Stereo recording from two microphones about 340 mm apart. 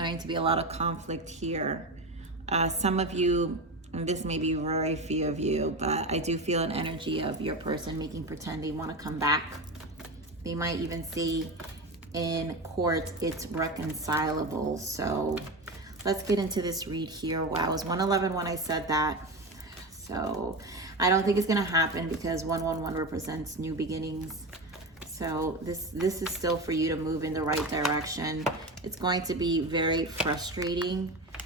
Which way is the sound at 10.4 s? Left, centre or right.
Centre.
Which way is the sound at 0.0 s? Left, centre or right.
Centre.